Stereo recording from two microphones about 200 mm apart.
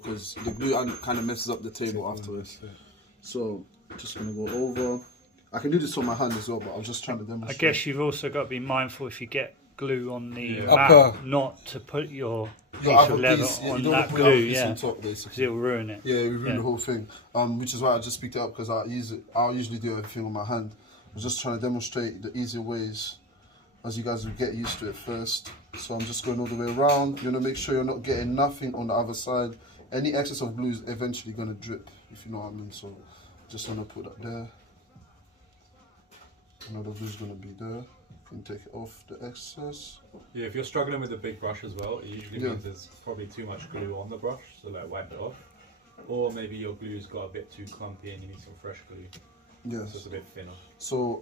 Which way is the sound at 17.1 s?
25° left (ahead or behind).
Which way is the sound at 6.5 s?
40° left (ahead or behind).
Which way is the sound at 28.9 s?
25° left (ahead or behind).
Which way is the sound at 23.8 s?
20° left (ahead or behind).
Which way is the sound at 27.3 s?
25° left (ahead or behind).